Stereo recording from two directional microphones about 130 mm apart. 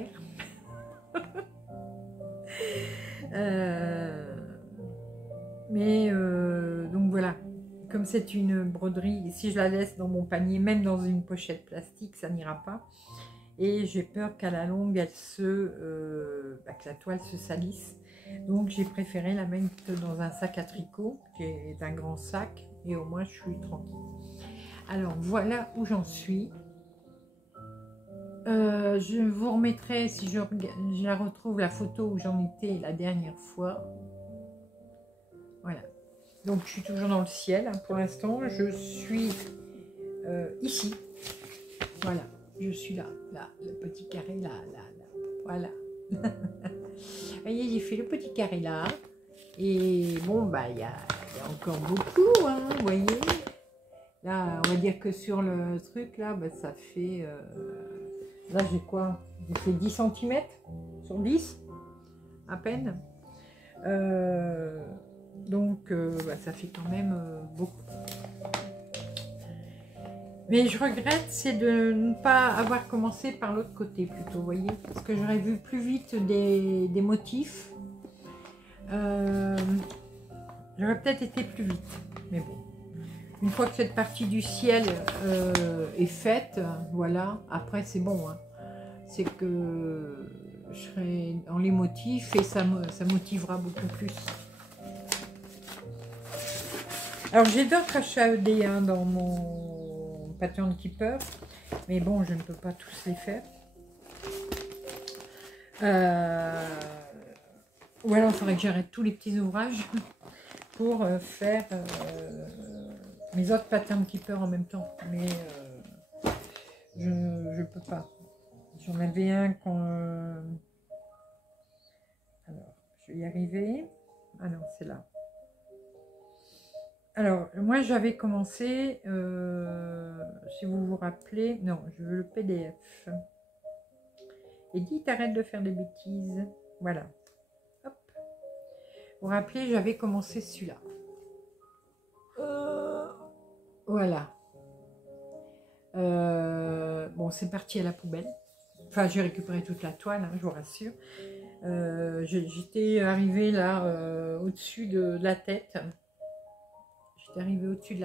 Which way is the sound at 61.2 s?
5° left (ahead or behind).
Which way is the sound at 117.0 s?
Centre (ahead or behind).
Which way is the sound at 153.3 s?
20° right (ahead or behind).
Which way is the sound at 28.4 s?
15° left (ahead or behind).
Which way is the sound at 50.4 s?
Centre (ahead or behind).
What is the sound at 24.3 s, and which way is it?
Speech, 5° right (ahead or behind).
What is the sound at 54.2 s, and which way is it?
Speech, 15° left (ahead or behind).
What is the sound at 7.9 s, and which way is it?
A woman's voice, 5° right (ahead or behind).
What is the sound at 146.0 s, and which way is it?
Speech, 15° left (ahead or behind).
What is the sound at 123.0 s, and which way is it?
Speech, 5° right (ahead or behind).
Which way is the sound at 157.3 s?
5° right (ahead or behind).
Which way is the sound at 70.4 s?
5° right (ahead or behind).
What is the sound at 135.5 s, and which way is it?
Speech, 10° right (ahead or behind).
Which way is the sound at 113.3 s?
15° right (ahead or behind).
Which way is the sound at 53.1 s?
35° right (ahead or behind).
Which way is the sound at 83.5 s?
5° right (ahead or behind).